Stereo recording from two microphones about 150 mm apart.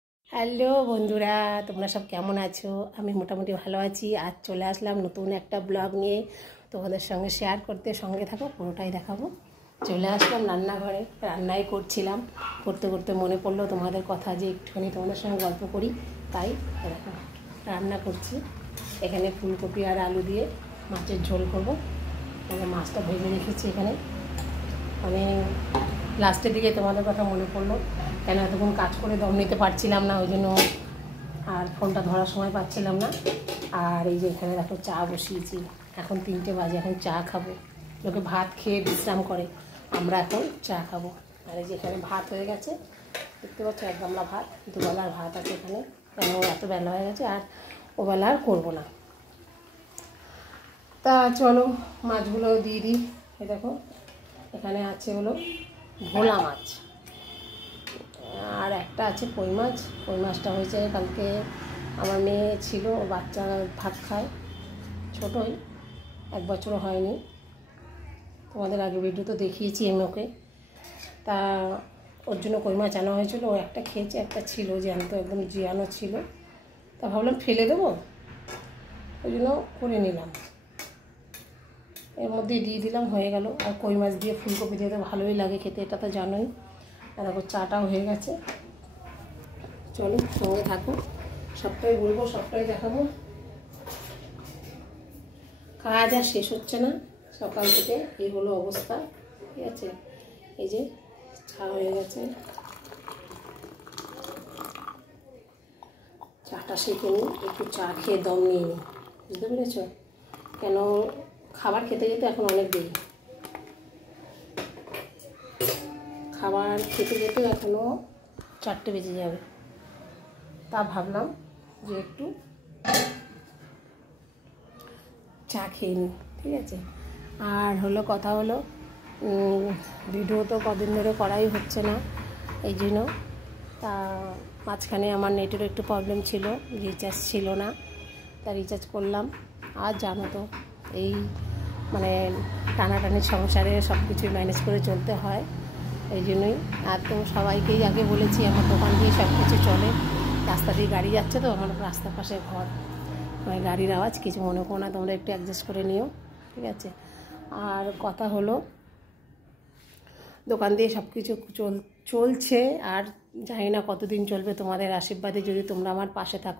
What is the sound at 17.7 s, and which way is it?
Speech, 15° right (ahead or behind).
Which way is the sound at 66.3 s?
20° right (ahead or behind).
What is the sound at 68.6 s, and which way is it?
A woman's voice, 20° right (ahead or behind).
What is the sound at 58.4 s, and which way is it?
A woman's voice, 20° right (ahead or behind).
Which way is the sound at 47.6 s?
15° right (ahead or behind).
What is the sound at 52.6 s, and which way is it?
A woman's voice, 20° right (ahead or behind).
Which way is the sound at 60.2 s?
20° right (ahead or behind).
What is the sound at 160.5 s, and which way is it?
A woman's voice, 15° right (ahead or behind).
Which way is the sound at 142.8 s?
20° right (ahead or behind).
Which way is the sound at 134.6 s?
15° right (ahead or behind).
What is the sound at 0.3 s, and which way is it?
Speech, 15° right (ahead or behind).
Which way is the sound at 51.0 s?
20° right (ahead or behind).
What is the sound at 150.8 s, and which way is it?
A woman's voice, 15° right (ahead or behind).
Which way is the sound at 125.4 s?
15° right (ahead or behind).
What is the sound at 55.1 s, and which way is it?
A woman's voice, 20° right (ahead or behind).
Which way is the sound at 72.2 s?
15° right (ahead or behind).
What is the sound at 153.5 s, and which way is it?
A woman's voice, 15° right (ahead or behind).